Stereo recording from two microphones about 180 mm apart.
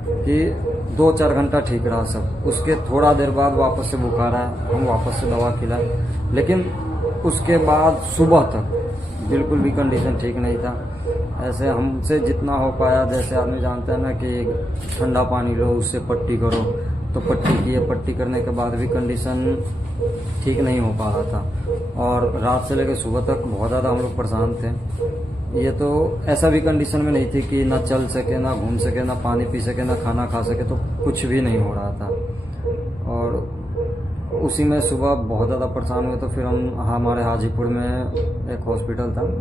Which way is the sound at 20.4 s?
15° right (ahead or behind).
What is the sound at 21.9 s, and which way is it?
A man's voice, 15° right (ahead or behind).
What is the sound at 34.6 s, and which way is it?
A man's voice, 15° right (ahead or behind).